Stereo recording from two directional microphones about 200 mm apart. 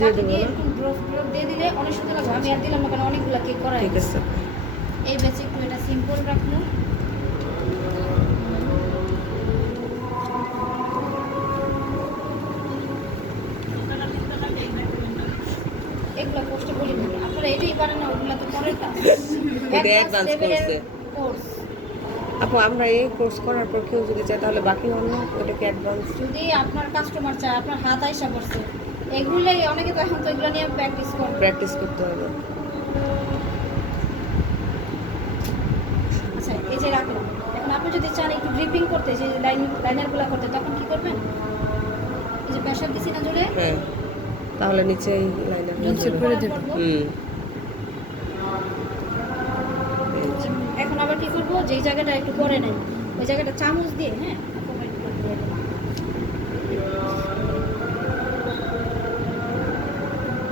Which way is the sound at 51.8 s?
35° right (ahead or behind).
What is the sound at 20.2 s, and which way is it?
A woman's voice, 35° right (ahead or behind).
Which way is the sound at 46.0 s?
5° right (ahead or behind).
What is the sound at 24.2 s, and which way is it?
A woman's voice, 40° right (ahead or behind).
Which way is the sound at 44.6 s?
40° right (ahead or behind).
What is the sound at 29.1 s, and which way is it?
A woman's voice, 30° right (ahead or behind).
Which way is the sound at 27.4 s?
35° right (ahead or behind).